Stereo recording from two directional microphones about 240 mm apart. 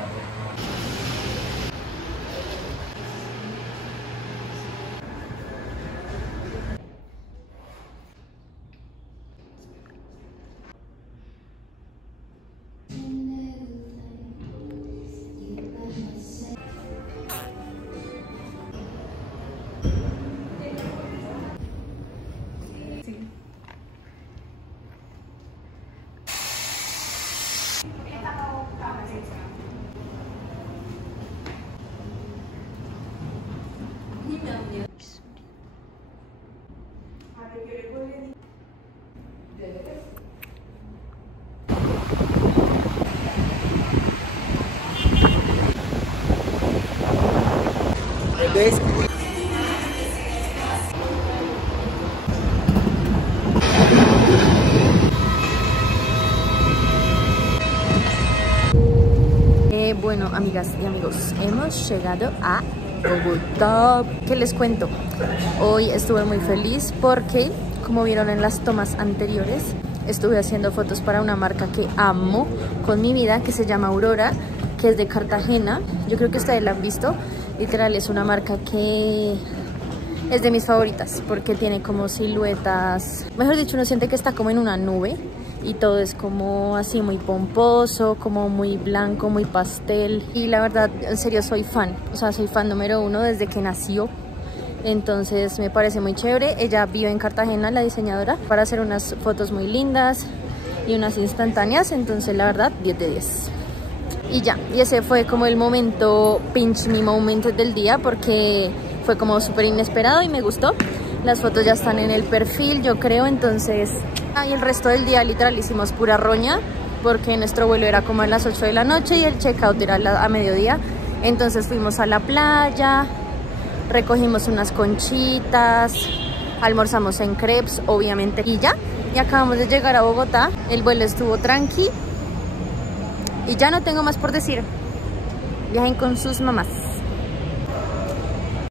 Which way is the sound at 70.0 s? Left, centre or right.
Centre.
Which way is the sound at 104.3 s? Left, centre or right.
Centre.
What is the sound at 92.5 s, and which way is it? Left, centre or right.
A woman's voice, centre.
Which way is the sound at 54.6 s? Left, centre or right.
Centre.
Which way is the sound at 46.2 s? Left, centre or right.
Centre.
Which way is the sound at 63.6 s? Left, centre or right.
Centre.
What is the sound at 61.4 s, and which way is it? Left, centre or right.
A woman's voice, centre.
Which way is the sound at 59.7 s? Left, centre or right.
Centre.